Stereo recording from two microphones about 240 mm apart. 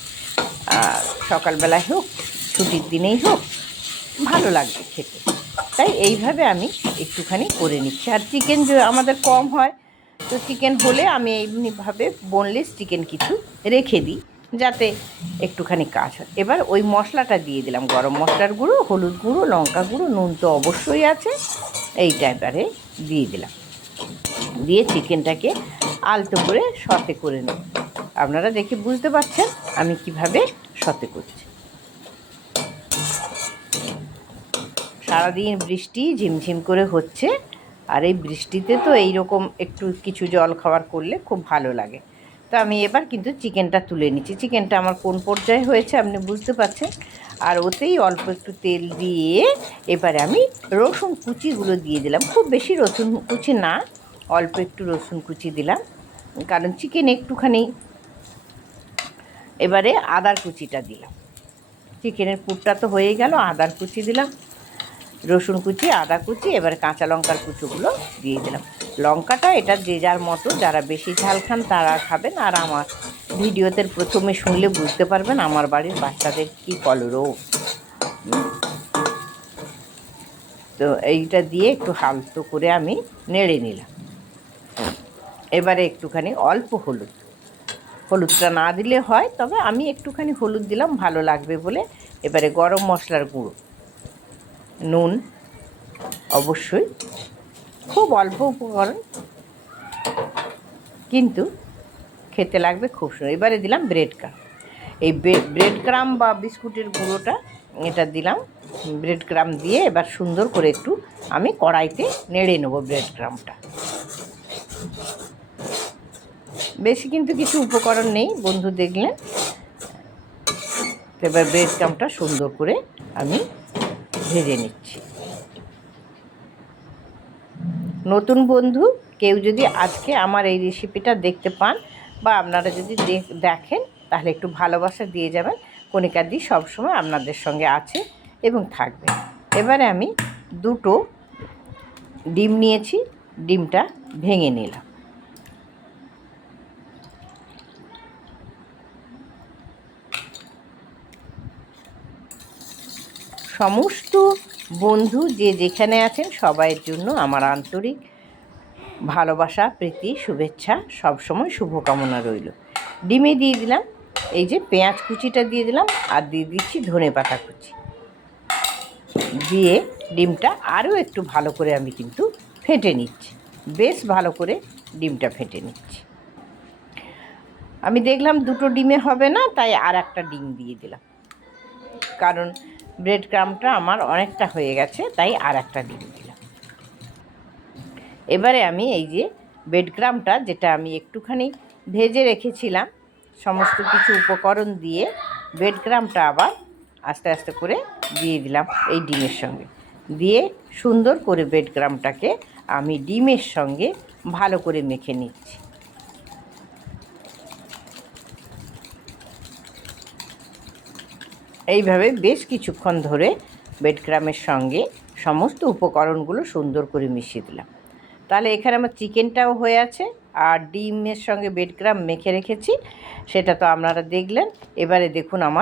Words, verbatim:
আর সকালবেলায় হোক ছুটির দিনেই হোক ভালো লাগবে খেতে। তাই এইভাবে আমি একটুখানি করে নিচ্ছি। আর চিকেন আমাদের কম হয়, তো চিকেন হলে আমি এমনিভাবে বোনলেস চিকেন কিছু রেখে দিই যাতে একটুখানি কাজ হয়। এবার ওই মশলাটা দিয়ে দিলাম, গরম মশলার গুঁড়ো, হলুদ গুঁড়ো, লঙ্কা গুঁড়ো, নুন তো অবশ্যই আছে, এইটা এবারে দিয়ে দিলাম। দিয়ে চিকেনটাকে আলতো করে সতে করে নেব। আপনারা দেখে বুঝতে পারছেন আমি কিভাবে সতে করছি। সারাদিন বৃষ্টি ঝিমঝিম করে হচ্ছে, আর এই বৃষ্টিতে তো এইরকম একটু কিছু জল খাবার করলে খুব ভালো লাগে। তো আমি এবার কিন্তু চিকেনটা তুলে নিচ্ছি। চিকেনটা আমার কোন পর্যায়ে হয়েছে আপনি বুঝতে পারছেন। আর ওতেই অল্প একটু তেল দিয়ে এবারে আমি রসুন কুচিগুলো দিয়ে দিলাম। খুব বেশি রসুন কুচি না, অল্প একটু রসুন কুচি দিলাম, কারণ চিকেন একটুখানি। এবারে আদার কুচিটা দিলাম। চিকেনের পুরটা তো হয়ে গেল, আদার কুচি দিলাম, রসুন কুচি, আদা কুচি, এবার কাঁচা লঙ্কার কুচোগুলো দিয়ে দিলাম। লঙ্কাটা এটা যে যার মতো, যারা বেশি ঝাল খান তারা খাবেন। আর আমার ভিডিওতে প্রথমে শুনলে বুঝতে পারবেন আমার বাড়ির বাচ্চাদের কী কলরব। তো এইটা দিয়ে একটু হালতো করে আমি নেড়ে নিলাম। এবারে একটুখানি অল্প হলুদ, হলুদটা না দিলে হয়, তবে আমি একটুখানি হলুদ দিলাম ভালো লাগবে বলে। এবারে গরম মশলার গুঁড়ো, নুন অবশ্যই, খুব অল্প উপকরণ কিন্তু খেতে লাগবে খুব সুন্দর। এবারে দিলাম ব্রেড ক্রাম্ব। এই ব্রেড ক্রাম্ব বা বিস্কুটের গুঁড়োটা এটা দিলাম। ব্রেড ক্রাম্ব দিয়ে এবার সুন্দর করে একটু আমি কড়াইতে নেড়ে নেবো ব্রেড ক্রাম্বটা। বেশি কিন্তু কিছু উপকরণ নেই বন্ধু, দেখলেন। এবার ব্রেড ক্রাম্বটা সুন্দর করে আমি ভেজে নিচ্ছি। নতুন বন্ধু কেউ যদি আজকে আমার এই রেসিপিটা দেখতে পান বা আপনারা যদি দেখেন তাহলে একটু ভালোবাসা দিয়ে যাবেন। কণিকা দি সবসময় আপনাদের সঙ্গে আছে এবং থাকবে। এবারে আমি দুটো ডিম নিয়েছি, ডিমটা ভেঙে নিলাম। সমস্ত বন্ধু যে যেখানে আছেন সবাইয়ের জন্য আমার আন্তরিক ভালোবাসা, প্রীতি, শুভেচ্ছা, সবসময় শুভকামনা রইল। ডিমে দিয়ে দিলাম এই যে পেঁয়াজ কুচিটা দিয়ে দিলাম, আর দিয়ে দিচ্ছি ধনে পাতা কুচি দিয়ে ডিমটা আরও একটু ভালো করে আমি কিন্তু ফেটে নিচ্ছি। বেশ ভালো করে ডিমটা ফেটে নিচ্ছি। আমি দেখলাম দুটো ডিমে হবে না, তাই আর একটা ডিম দিয়ে দিলাম, কারণ ব্রেড ক্রাম্বটা আমার অনেকটা হয়ে গেছে, তাই আর একটা ডিম দিলাম। এবারে আমি এই যে ব্রেড ক্রাম্বটা যেটা আমি একটুখানি ভেজে রেখেছিলাম সমস্ত কিছু উপকরণ দিয়ে, ব্রেড ক্রাম্বটা আবার আস্তে আস্তে করে দিয়ে দিলাম এই ডিমের সঙ্গে। দিয়ে সুন্দর করে ব্রেড ক্রাম্বটাকে আমি ডিমের সঙ্গে ভালো করে মেখে নিচ্ছি। এইভাবে বেশ কিছুক্ষণ ধরে ব্রেড ক্রাম্বের সঙ্গে সমস্ত উপকরণগুলো সুন্দর করে মিশিয়ে দিলাম। তাহলে এখানে আমার চিকেনটাও হয়ে আছে, আর ডিমের সঙ্গে ব্রেড ক্রাম্ব মেখে রেখেছি সেটা তো আপনারা দেখলেন। এবারে দেখুন আমার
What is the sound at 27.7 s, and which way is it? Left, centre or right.
Dishes, centre.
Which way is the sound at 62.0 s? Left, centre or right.
Centre.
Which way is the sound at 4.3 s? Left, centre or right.
Centre.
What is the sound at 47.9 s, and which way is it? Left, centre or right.
Speech, centre.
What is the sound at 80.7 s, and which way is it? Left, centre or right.
Stir, centre.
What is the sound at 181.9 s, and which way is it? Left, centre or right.
A woman's voice, centre.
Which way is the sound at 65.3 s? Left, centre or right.
Centre.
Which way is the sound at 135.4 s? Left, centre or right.
Centre.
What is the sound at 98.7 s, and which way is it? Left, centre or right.
Speech, centre.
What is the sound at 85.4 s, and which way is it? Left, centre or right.
Stir, centre.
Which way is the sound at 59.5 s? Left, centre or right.
Centre.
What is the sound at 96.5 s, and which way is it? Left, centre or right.
Speech, centre.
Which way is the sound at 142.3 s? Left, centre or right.
Centre.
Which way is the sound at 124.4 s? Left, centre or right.
Centre.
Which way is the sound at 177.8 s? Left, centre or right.
Centre.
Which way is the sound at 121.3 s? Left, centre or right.
Centre.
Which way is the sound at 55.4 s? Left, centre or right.
Right.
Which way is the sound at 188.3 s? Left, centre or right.
Centre.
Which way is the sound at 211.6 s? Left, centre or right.
Centre.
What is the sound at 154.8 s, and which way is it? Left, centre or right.
Speech, centre.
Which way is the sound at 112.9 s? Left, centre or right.
Centre.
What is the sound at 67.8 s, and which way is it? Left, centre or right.
Stir, centre.